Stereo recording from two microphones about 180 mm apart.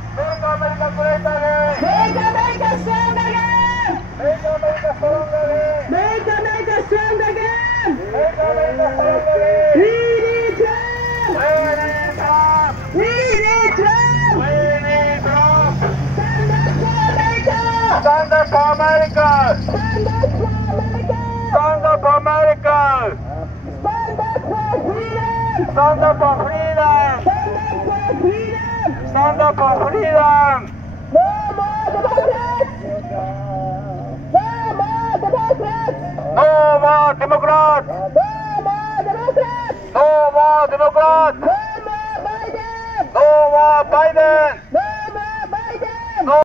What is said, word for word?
Make America great again! Make America strong again! Make America strong again! Make America strong again! Make America strong again! We need Trump! We need Trump! We need Trump! We need Trump! Stand up for America! Stand up for America! Stand up for America! Stand up for America! Stand up for freedom! Stand up for freedom! Stand up for freedom! Stand up for freedom! No more Democrats! No more Democrats! No more Democrats! No more Democrats! No more Democrats! No more Biden! No more Biden! No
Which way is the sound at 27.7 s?
55° right (ahead or behind).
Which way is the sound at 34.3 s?
Centre (ahead or behind).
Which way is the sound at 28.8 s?
40° right (ahead or behind).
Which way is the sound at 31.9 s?
20° left (ahead or behind).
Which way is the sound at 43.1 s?
10° left (ahead or behind).